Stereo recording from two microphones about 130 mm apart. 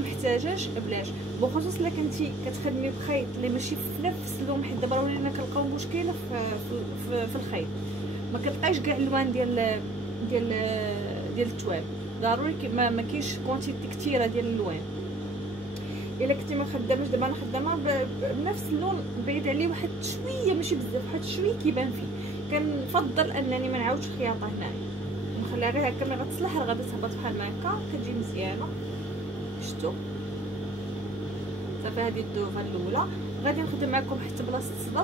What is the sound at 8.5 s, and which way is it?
Speech, 70° right (ahead or behind).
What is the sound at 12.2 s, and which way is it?
Speech, 65° right (ahead or behind).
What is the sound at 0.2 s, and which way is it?
Speech, 65° right (ahead or behind).